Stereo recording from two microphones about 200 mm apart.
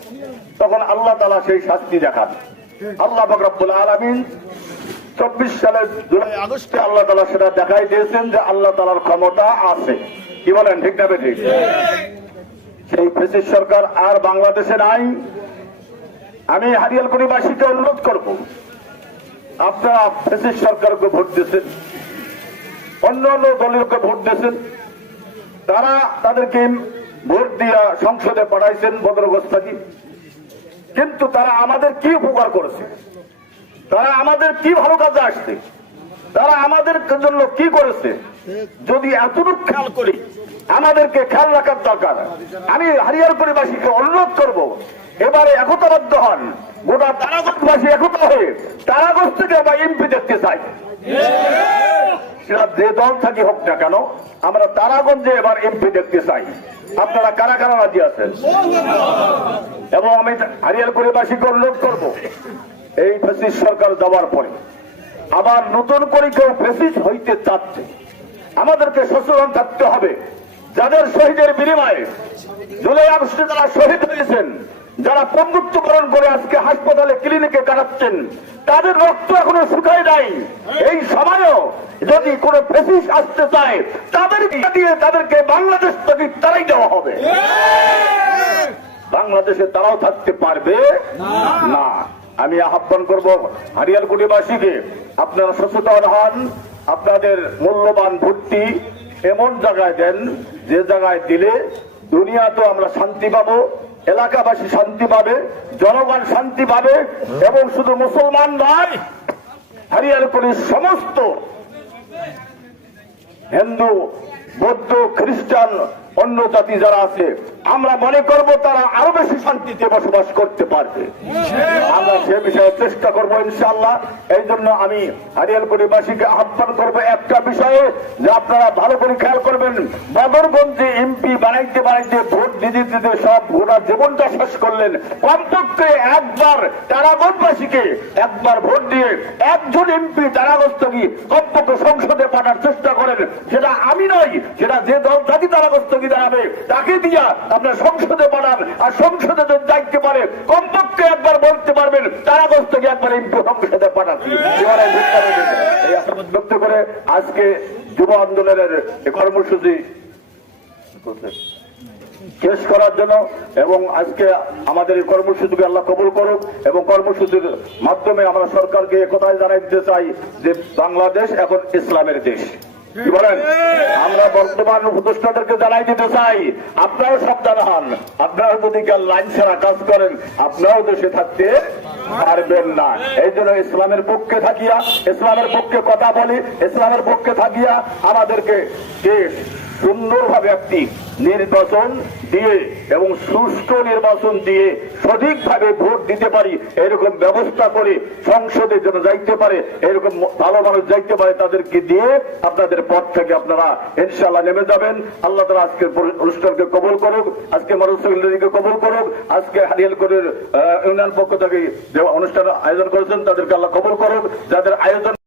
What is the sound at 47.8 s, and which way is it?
A man's voice, 50° left (ahead or behind).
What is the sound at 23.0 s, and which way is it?
A man's voice, 55° left (ahead or behind).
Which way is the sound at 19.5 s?
50° left (ahead or behind).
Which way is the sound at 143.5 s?
50° left (ahead or behind).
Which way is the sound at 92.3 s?
50° left (ahead or behind).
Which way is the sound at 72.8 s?
45° left (ahead or behind).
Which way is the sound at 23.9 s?
50° left (ahead or behind).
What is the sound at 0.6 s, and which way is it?
A man's voice, 50° left (ahead or behind).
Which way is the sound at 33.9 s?
55° left (ahead or behind).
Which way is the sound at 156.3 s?
50° left (ahead or behind).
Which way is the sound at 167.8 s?
50° left (ahead or behind).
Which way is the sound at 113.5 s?
50° left (ahead or behind).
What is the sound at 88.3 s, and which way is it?
A man's voice, 45° left (ahead or behind).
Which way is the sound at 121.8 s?
50° left (ahead or behind).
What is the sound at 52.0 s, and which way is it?
A man's voice, 55° left (ahead or behind).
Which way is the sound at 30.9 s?
50° left (ahead or behind).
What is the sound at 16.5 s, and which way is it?
A man's voice, 50° left (ahead or behind).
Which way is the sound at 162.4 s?
50° left (ahead or behind).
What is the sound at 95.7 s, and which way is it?
A man's voice, 50° left (ahead or behind).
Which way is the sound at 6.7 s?
50° left (ahead or behind).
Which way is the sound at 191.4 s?
50° left (ahead or behind).